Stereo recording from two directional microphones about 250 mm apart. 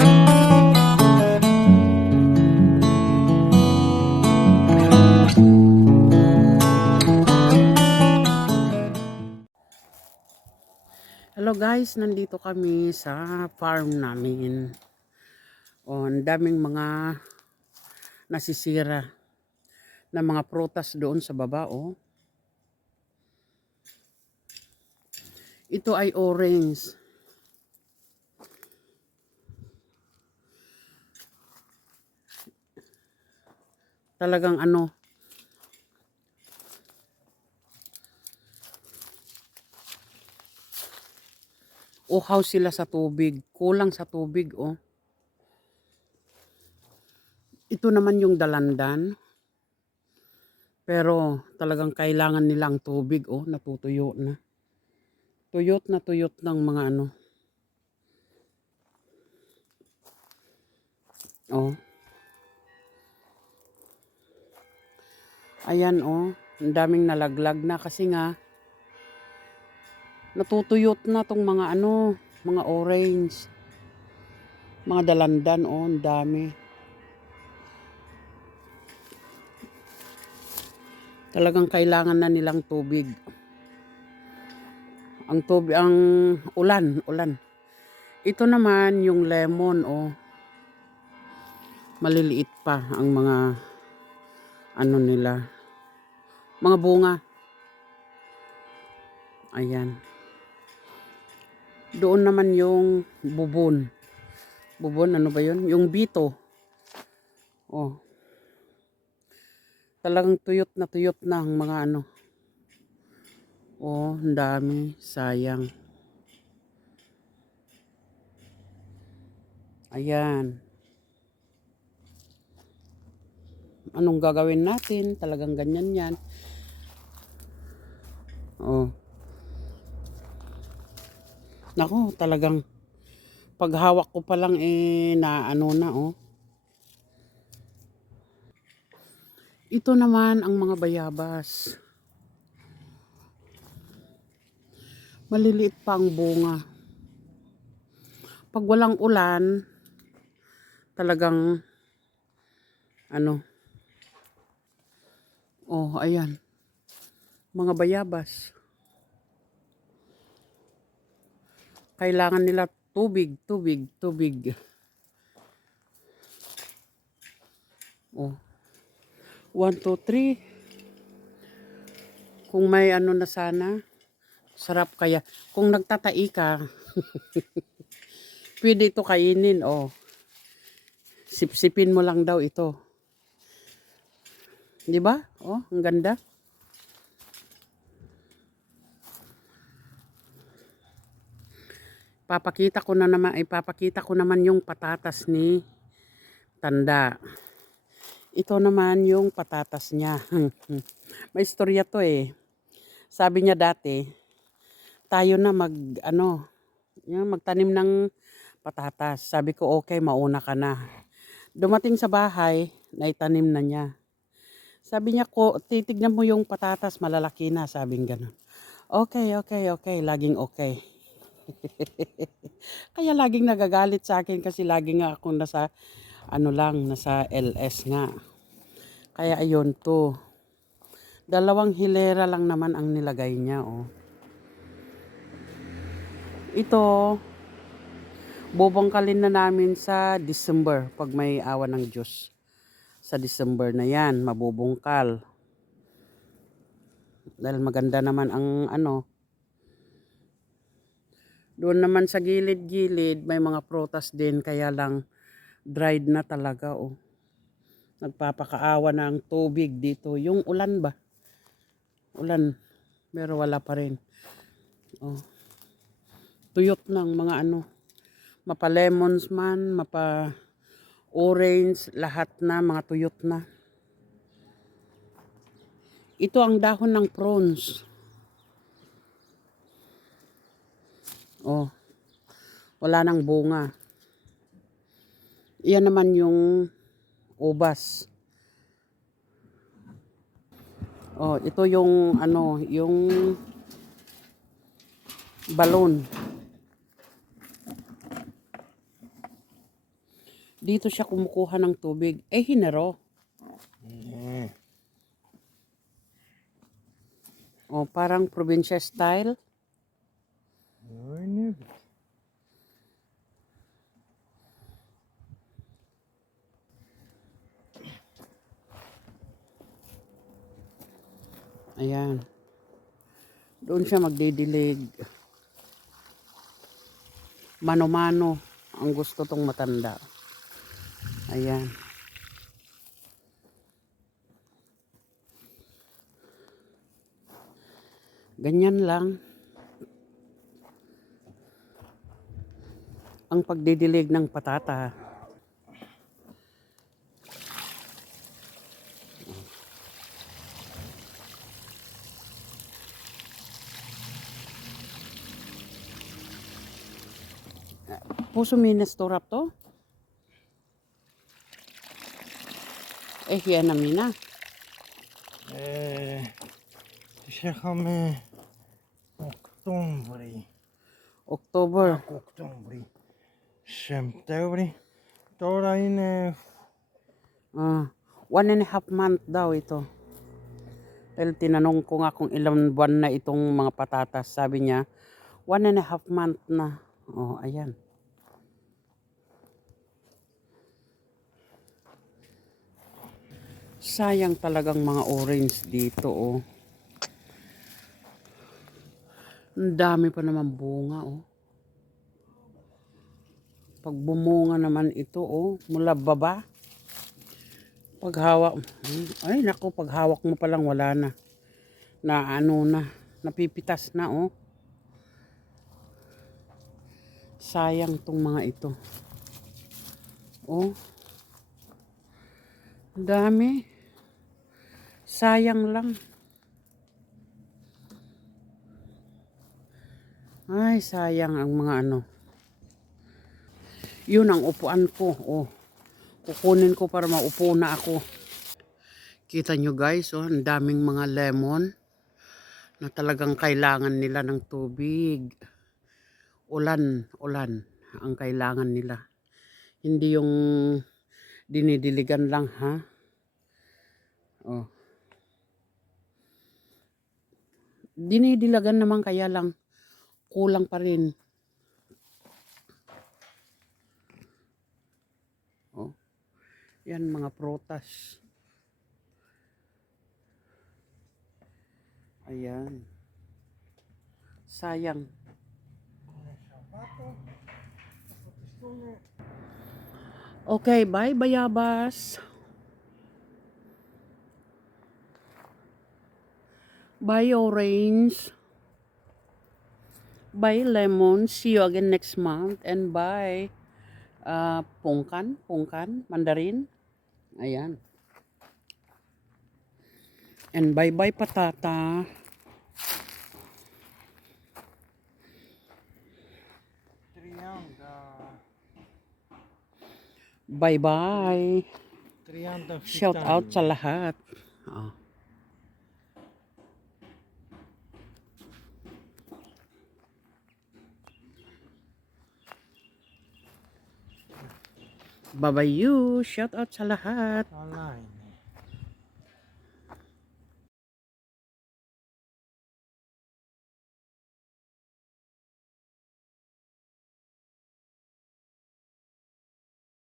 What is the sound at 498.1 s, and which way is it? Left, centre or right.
Biting, centre.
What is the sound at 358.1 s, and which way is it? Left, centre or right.
Speech, left.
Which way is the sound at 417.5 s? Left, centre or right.
Centre.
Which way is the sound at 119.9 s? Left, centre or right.
Centre.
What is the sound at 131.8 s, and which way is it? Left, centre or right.
Speech, left.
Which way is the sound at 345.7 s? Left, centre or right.
Centre.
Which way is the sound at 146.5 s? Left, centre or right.
Centre.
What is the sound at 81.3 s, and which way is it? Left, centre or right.
Speech, left.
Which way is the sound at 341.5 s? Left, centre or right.
Centre.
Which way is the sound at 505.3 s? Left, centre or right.
Centre.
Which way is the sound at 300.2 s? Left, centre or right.
Left.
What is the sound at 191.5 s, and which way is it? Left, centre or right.
Sniff, centre.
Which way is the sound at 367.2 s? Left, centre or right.
Centre.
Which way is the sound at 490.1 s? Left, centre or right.
Centre.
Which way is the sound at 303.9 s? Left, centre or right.
Centre.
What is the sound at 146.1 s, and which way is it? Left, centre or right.
Speech, centre.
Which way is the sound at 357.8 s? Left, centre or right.
Centre.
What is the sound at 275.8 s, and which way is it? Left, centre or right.
Speech, centre.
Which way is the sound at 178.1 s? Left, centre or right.
Centre.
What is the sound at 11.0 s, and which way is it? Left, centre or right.
Speech, centre.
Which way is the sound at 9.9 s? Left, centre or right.
Centre.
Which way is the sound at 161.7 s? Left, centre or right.
Centre.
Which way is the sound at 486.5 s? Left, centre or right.
Centre.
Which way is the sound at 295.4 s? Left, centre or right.
Centre.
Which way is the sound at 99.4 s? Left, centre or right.
Centre.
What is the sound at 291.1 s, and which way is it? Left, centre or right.
Speech, centre.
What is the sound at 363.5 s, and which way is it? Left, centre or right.
Speech, centre.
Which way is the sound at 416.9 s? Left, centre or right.
Centre.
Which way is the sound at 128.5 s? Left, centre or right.
Centre.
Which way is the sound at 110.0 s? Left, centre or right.
Centre.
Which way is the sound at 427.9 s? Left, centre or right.
Centre.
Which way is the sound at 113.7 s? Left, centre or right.
Centre.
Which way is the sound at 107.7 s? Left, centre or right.
Centre.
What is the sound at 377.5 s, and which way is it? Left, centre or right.
A man's voice, centre.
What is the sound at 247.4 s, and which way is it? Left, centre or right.
Speech, centre.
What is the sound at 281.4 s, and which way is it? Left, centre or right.
Speech, centre.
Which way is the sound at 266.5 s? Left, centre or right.
Left.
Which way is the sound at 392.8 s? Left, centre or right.
Left.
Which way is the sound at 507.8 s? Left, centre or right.
Centre.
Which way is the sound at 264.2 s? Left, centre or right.
Centre.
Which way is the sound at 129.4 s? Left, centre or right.
Centre.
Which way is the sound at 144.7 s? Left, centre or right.
Centre.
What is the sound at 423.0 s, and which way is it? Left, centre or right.
Speech, centre.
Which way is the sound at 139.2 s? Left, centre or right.
Centre.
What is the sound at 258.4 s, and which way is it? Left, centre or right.
Speech, left.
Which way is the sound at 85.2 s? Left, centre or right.
Centre.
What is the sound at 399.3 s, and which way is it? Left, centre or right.
Speech, centre.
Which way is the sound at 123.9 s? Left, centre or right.
Centre.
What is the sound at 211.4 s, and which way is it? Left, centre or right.
Speech, centre.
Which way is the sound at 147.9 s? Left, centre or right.
Left.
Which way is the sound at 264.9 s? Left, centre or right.
Centre.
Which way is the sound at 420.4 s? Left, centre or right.
Centre.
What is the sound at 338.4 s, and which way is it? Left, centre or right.
Speech, centre.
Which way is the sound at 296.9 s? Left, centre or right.
Centre.